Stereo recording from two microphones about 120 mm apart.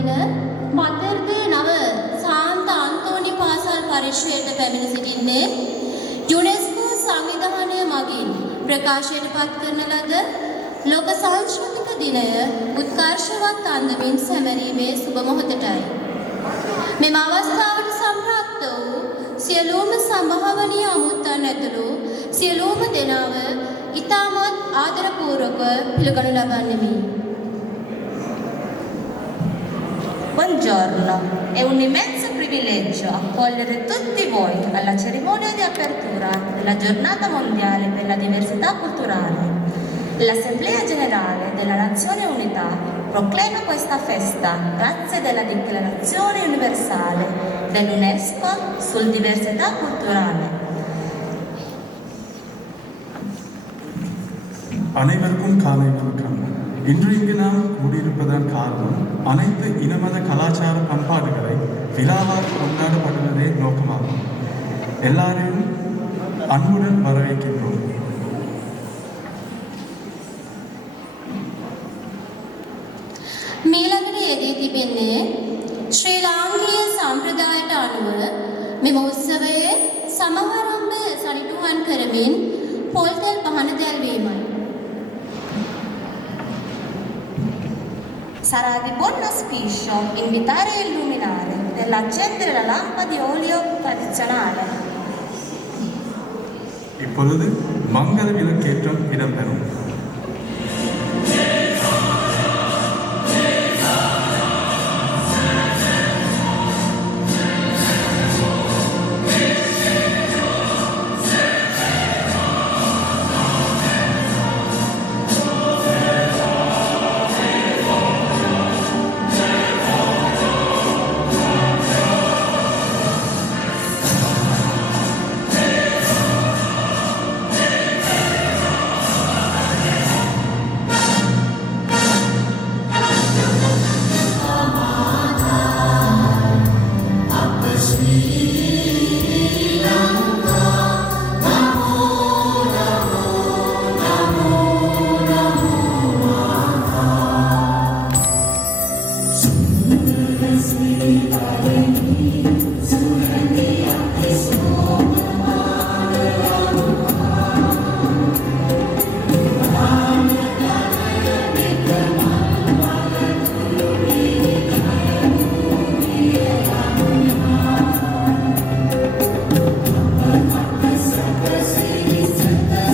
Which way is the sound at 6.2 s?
30° right (ahead or behind).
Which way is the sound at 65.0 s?
30° right (ahead or behind).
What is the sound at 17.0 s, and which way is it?
Music, 30° right (ahead or behind).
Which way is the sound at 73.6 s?
30° right (ahead or behind).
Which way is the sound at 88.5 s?
30° right (ahead or behind).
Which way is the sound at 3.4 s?
35° right (ahead or behind).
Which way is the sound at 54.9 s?
30° right (ahead or behind).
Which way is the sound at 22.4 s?
30° right (ahead or behind).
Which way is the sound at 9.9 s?
35° right (ahead or behind).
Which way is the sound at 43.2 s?
30° right (ahead or behind).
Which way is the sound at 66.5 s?
30° right (ahead or behind).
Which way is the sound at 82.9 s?
30° right (ahead or behind).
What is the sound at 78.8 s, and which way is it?
A woman's voice, 30° right (ahead or behind).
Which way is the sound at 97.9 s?
30° right (ahead or behind).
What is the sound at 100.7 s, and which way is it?
Music, 15° left (ahead or behind).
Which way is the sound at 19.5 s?
30° right (ahead or behind).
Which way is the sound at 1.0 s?
30° right (ahead or behind).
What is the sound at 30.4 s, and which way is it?
A woman's voice, 30° right (ahead or behind).